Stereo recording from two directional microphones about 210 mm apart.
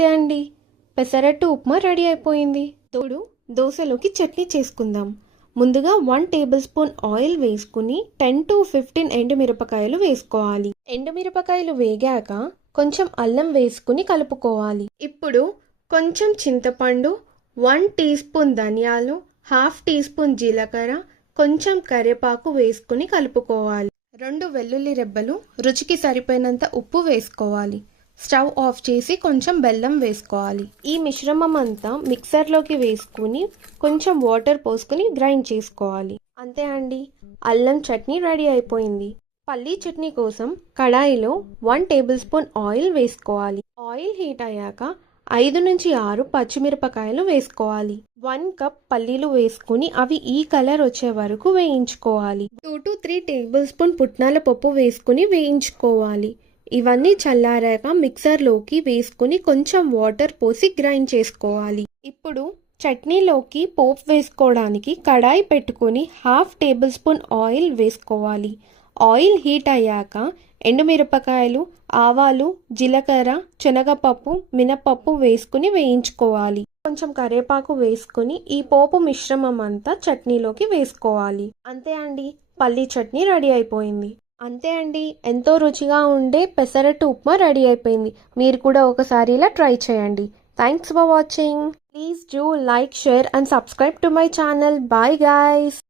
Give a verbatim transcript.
అండి, పెసరట్టు ఉప్మా రెడీ అయిపోయింది. తోడు దోశలోకి చట్నీ చేసుకుందాం. ముందుగా వన్ టేబుల్ స్పూన్ ఆయిల్ వేసుకుని టెన్ టు ఫిఫ్టీన్ ఎండుమిరపకాయలు వేసుకోవాలి. ఎండుమిరపకాయలు వేగాక కొంచెం అల్లం వేసుకుని కలుపుకోవాలి. ఇప్పుడు కొంచెం చింతపండు, వన్ టీ స్పూన్ ధనియాలు, హాఫ్ టీ స్పూన్ జీలకర్ర, కొంచెం కరివేపాకు వేసుకుని కలుపుకోవాలి. రెండు వెల్లుల్లి రెబ్బలు, రుచికి సరిపోయినంత ఉప్పు వేసుకోవాలి. స్టవ్ ఆఫ్ చేసి కొంచెం బెల్లం వేసుకోవాలి. ఈ మిశ్రమం అంతా మిక్సర్లోకి వేసుకుని కొంచెం వాటర్ పోసుకుని గ్రైండ్ చేసుకోవాలి. అంతే అండి, అల్లం చట్నీ రెడీ అయిపోయింది. పల్లీ చట్నీ కోసం కడాయిలో వన్ టేబుల్ స్పూన్ ఆయిల్ వేసుకోవాలి. ఆయిల్ హీట్ అయ్యాక ఐదు నుంచి ఆరు పచ్చిమిరపకాయలు వేసుకోవాలి. వన్ కప్ పల్లీలు వేసుకుని అవి ఈ కలర్ వచ్చే వరకు వేయించుకోవాలి. Two to three table spoon పుట్నాల పప్పు వేసుకుని వేయించుకోవాలి. ఇవన్నీ చల్లారాక మిక్సర్లోకి వేసుకుని కొంచెం వాటర్ పోసి గ్రైండ్ చేసుకోవాలి. ఇప్పుడు చట్నీలోకి పోపు వేసుకోవడానికి కడాయి పెట్టుకుని హాఫ్ టేబుల్ స్పూన్ ఆయిల్ వేసుకోవాలి. ఆయిల్ హీట్ అయ్యాక ఎండుమిరపకాయలు, ఆవాలు, జీలకర్ర, శనగపప్పు, మినపప్పు వేసుకుని వేయించుకోవాలి. కొంచెం కరివేపాకు వేసుకుని ఈ పోపు మిశ్రమం అంతా చట్నీలోకి వేసుకోవాలి. అంతే అండి, పల్లీ చట్నీ రెడీ అయిపోయింది. అంతే అండి, ఎంతో రుచిగా ఉండే పెసరట్టు ఉప్మా రెడీ అయిపోయింది. మీరు కూడా ఒకసారి ఇలా ట్రై చేయండి. Thanks for watching. Please do like, share and subscribe to my channel. Bye guys.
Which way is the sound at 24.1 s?
40° right (ahead or behind).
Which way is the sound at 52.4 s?
35° right (ahead or behind).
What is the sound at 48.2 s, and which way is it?
Speech, 25° right (ahead or behind).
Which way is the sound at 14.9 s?
40° right (ahead or behind).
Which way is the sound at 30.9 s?
25° right (ahead or behind).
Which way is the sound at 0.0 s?
25° right (ahead or behind).